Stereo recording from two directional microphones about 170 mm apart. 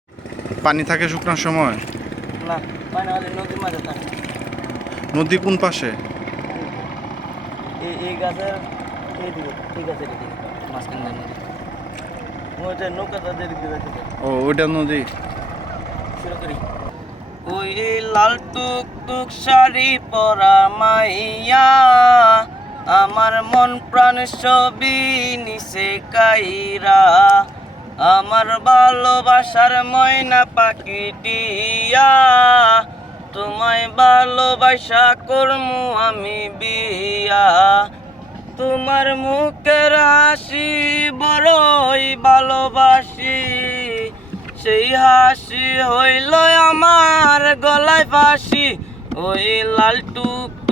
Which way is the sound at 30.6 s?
5° left (ahead or behind).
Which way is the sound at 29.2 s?
30° left (ahead or behind).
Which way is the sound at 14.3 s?
10° right (ahead or behind).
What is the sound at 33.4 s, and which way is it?
Music, centre (ahead or behind).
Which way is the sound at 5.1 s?
5° left (ahead or behind).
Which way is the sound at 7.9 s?
20° left (ahead or behind).